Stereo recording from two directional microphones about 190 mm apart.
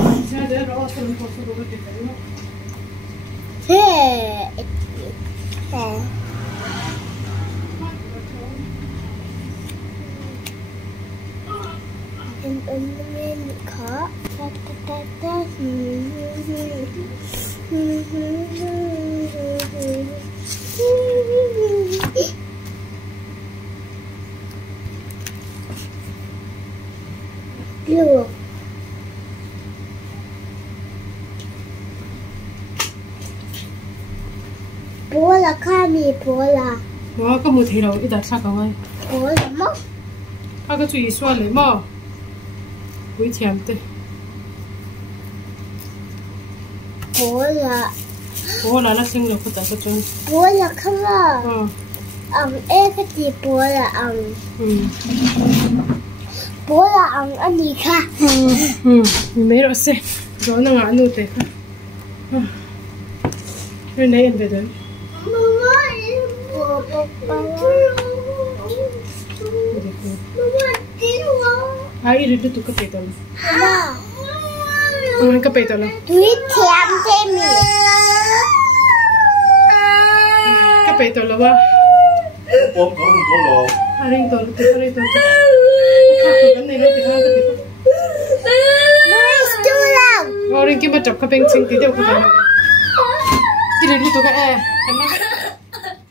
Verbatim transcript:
Blue. Bola kami bola. Wah, kamu tidak tidak sakai. Bola mau? Aku cuci soal le mau.会甜的。bola. Bola na sing lo ko ta ko chun. Bola kama. Hmm. Ang ekati bola ang. Hmm. Bola ang ani ka. Hmm. Hmm. Mero se. Ro na nga anu te ka. Hmm. Re nei en bedel. Mama, papa. Mama, tiro. Ai ri tu ka petol. Ha. Ang ka petol. Tui tiam te mi. Ka petol ba? Pom pom tolo. Aring tol, te aring tol. Ka kan nei lo te ka te. Nice to lang. Aring ki ma chap ka peng ching ti deu ka ba. Ri ri tu ka eh.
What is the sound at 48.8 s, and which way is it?
A woman's voice, 35° left (ahead or behind).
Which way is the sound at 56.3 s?
10° right (ahead or behind).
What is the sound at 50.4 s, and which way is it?
A child's voice, 15° right (ahead or behind).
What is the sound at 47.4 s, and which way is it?
A child's voice, 10° right (ahead or behind).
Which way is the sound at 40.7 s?
30° left (ahead or behind).